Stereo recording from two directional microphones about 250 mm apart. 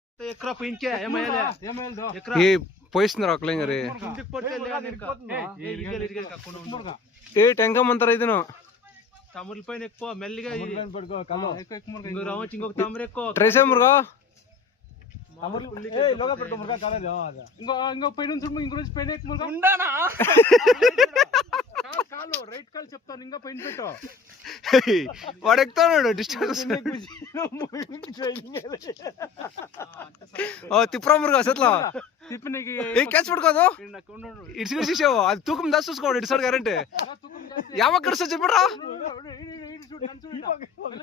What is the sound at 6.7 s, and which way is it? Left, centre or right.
A man's voice, left.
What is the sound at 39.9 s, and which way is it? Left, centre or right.
Speech, centre.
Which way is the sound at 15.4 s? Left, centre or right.
Centre.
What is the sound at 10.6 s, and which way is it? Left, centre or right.
Speech, left.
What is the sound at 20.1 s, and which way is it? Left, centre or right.
Speech, centre.